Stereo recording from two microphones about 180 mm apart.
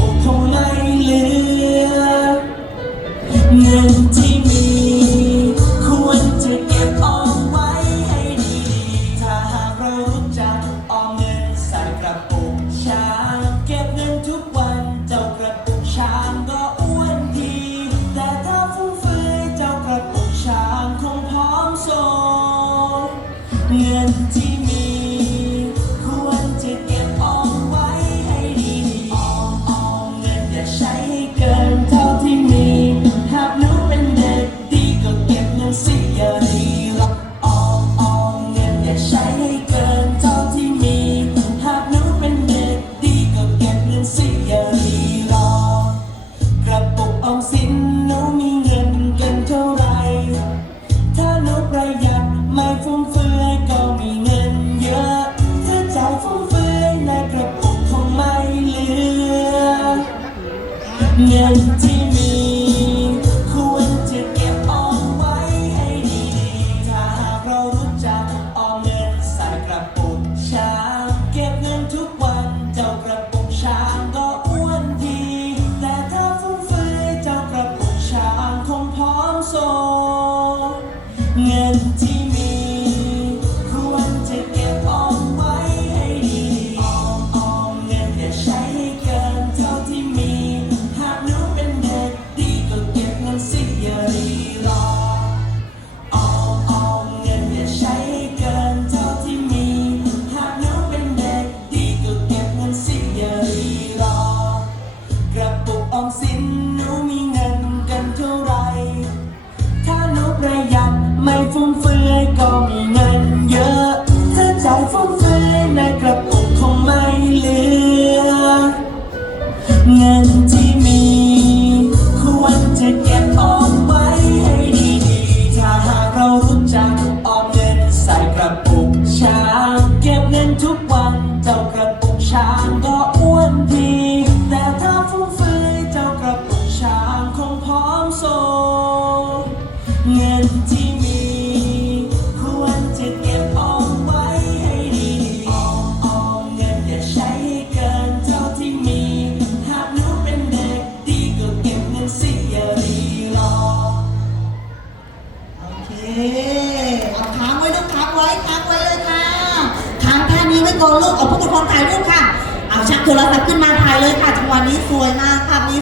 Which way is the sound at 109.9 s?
35° right (ahead or behind).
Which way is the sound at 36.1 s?
35° right (ahead or behind).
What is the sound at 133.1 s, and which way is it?
Music, 30° right (ahead or behind).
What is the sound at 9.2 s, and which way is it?
Music, 35° right (ahead or behind).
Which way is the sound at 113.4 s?
30° right (ahead or behind).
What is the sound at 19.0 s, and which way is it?
Music, 35° right (ahead or behind).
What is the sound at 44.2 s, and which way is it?
Music, 35° right (ahead or behind).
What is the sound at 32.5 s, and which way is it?
Music, 45° right (ahead or behind).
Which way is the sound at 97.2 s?
35° right (ahead or behind).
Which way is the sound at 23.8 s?
45° right (ahead or behind).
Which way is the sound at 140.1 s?
35° right (ahead or behind).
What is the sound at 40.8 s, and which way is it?
Music, 30° right (ahead or behind).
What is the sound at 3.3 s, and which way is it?
Music, 30° right (ahead or behind).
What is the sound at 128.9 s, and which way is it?
Music, 30° right (ahead or behind).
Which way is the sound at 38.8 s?
30° right (ahead or behind).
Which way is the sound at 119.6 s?
30° right (ahead or behind).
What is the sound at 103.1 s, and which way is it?
Music, 35° right (ahead or behind).